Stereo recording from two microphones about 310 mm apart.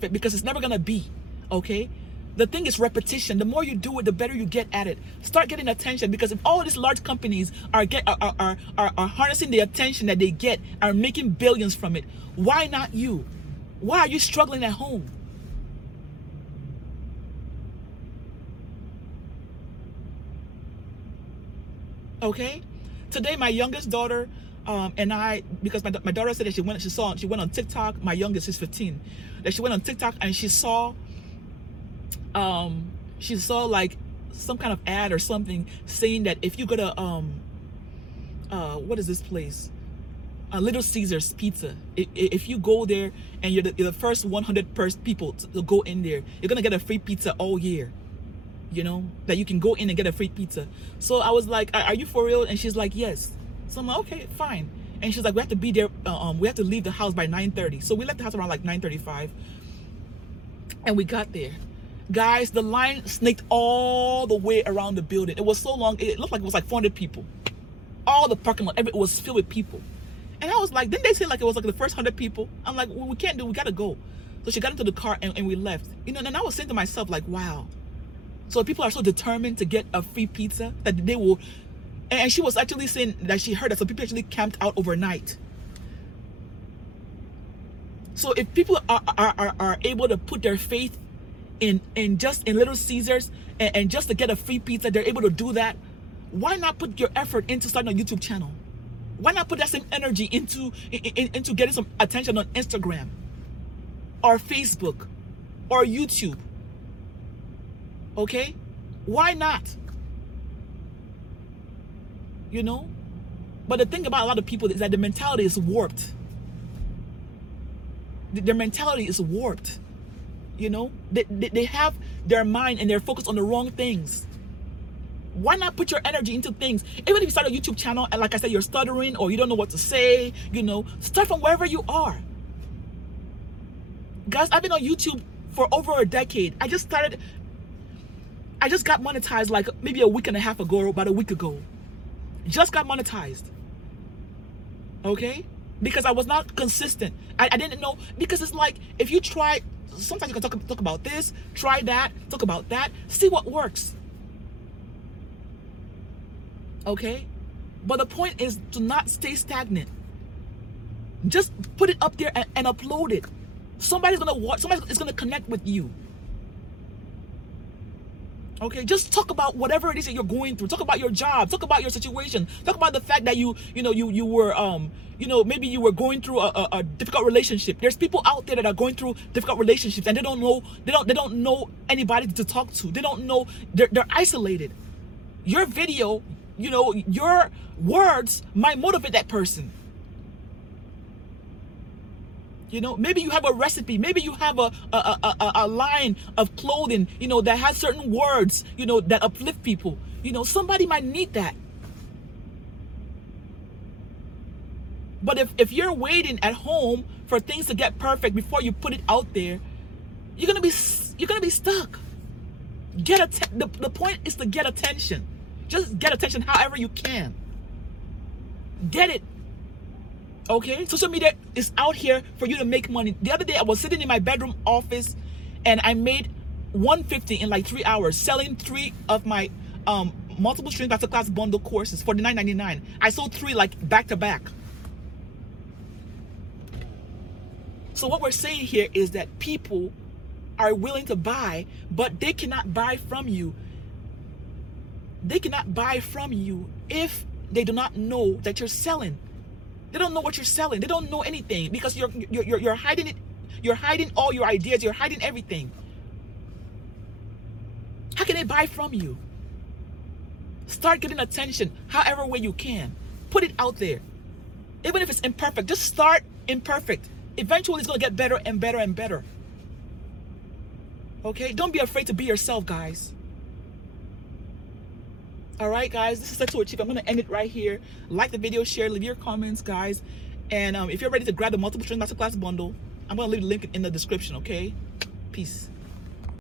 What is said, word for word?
perfect because it's never going to be, okay? The thing is repetition. The more you do it, the better you get at it. Start getting attention, because if all these large companies are get are are are, are harnessing the attention that they get, are making billions from it, why not you? Why are you struggling at home? Okay? Today, my youngest daughter um, and I, because my, my daughter said that she went, she saw, she went on TikTok. My youngest is fifteen. That she went on TikTok and she saw, um, she saw like some kind of ad or something saying that if you go to, um, uh, what is this place? Uh, Little Caesars Pizza. If, if you go there and you're the, you're the first one hundred person people to, to go in there, you're gonna get a free pizza all year. You know, that you can go in and get a free pizza. So I was like, are you for real? And she's like, yes. So I'm like, okay, fine. And she's like, we have to be there. Uh, um, we have to leave the house by nine thirty. So we left the house around like nine thirty-five. And we got there. Guys, the line snaked all the way around the building. It was so long. It looked like it was like four hundred people. All the parking lot, it was filled with people. And I was like, didn't they say like it was like the first one hundred people? I'm like, well, we can't do it. We got to go. So she got into the car and, and we left. You know, and I was saying to myself like, wow. So people are so determined to get a free pizza that they will. And she was actually saying that she heard that some people actually camped out overnight. So if people are are, are, are able to put their faith in in just in Little Caesars and, and just to get a free pizza, they're able to do that. Why not put your effort into starting a YouTube channel? Why not put that same energy into in, into getting some attention on Instagram or Facebook or YouTube? Okay, why not? You know, but the thing about a lot of people is that the mentality is warped. Their mentality is warped. You know, they, they, they have their mind and they're focused on the wrong things. Why not put your energy into things? Even if you start a YouTube channel and like I said, you're stuttering or you don't know what to say, you know, start from wherever you are. Guys, I've been on YouTube for over a decade. I just started... I just got monetized like maybe a week and a half ago or about a week ago. Just got monetized. Okay? Because I was not consistent. I, I didn't know. Because it's like if you try, sometimes you can talk, talk about this, try that, talk about that, see what works. Okay? But the point is to not stay stagnant. Just put it up there and, and upload it. Somebody's going to watch, somebody's going to connect with you. Okay, just talk about whatever it is that you're going through. Talk about your job. Talk about your situation. Talk about the fact that you, you know, you you were, um, you know, maybe you were going through a, a, a difficult relationship. There's people out there that are going through difficult relationships and they don't know, they don't, they don't know anybody to talk to. They don't know. They're they're isolated. Your video, you know, your words might motivate that person. You know, maybe you have a recipe. Maybe you have a, a, a, a, a line of clothing, you know, that has certain words, you know, that uplift people. You know, somebody might need that. But if, if you're waiting at home for things to get perfect before you put it out there, you're going to be, you're going to be stuck. Get att- the, the point is to get attention. Just get attention however you can. Get it. Okay, social media is out here for you to make money. The other day I was sitting in my bedroom office and I made one hundred fifty in like three hours selling three of my um multiple stream masterclass bundle courses for forty-nine ninety-nine. I sold three like back to back. So what we're saying here is that people are willing to buy, but they cannot buy from you. They cannot buy from you if they do not know that you're selling. They don't know what you're selling. They don't know anything because you're you're you're hiding it. You're hiding all your ideas. You're hiding everything. How can they buy from you? Start getting attention however way you can. Put it out there. Even if it's imperfect, just start imperfect. Eventually it's going to get better and better and better. Okay? Don't be afraid to be yourself, guys. All right, guys, this is Sexy with Chief. I'm going to end it right here. Like the video, share, leave your comments, guys. And um, if you're ready to grab the Multiple Streams Masterclass bundle, I'm going to leave the link in the description, okay? Peace.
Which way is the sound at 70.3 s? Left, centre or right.
Centre.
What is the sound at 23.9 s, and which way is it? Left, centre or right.
Speech, centre.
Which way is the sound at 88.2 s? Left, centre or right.
Centre.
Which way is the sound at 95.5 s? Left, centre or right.
Centre.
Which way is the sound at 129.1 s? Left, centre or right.
Centre.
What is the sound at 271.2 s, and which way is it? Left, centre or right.
Speech, centre.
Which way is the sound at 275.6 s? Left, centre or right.
Centre.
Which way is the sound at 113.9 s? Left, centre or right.
Centre.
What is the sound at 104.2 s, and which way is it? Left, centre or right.
Speech, centre.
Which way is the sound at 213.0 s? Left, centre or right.
Centre.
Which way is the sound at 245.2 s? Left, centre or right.
Centre.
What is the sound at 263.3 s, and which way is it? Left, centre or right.
Speech, centre.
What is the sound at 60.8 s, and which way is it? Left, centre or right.
Speech, centre.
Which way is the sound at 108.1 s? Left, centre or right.
Centre.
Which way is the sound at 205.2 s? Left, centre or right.
Centre.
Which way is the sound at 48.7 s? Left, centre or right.
Centre.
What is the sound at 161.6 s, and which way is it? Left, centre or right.
Speech, centre.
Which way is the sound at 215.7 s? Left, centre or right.
Centre.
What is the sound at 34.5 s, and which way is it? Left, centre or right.
Speech, centre.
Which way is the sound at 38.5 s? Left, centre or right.
Centre.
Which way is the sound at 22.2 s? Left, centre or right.
Centre.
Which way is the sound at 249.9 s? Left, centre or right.
Centre.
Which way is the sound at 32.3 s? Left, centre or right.
Centre.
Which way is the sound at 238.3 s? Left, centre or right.
Centre.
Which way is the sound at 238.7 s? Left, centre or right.
Centre.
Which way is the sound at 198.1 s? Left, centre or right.
Centre.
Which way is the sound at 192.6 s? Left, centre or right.
Centre.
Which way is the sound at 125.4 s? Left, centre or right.
Centre.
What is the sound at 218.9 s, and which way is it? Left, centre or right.
Speech, centre.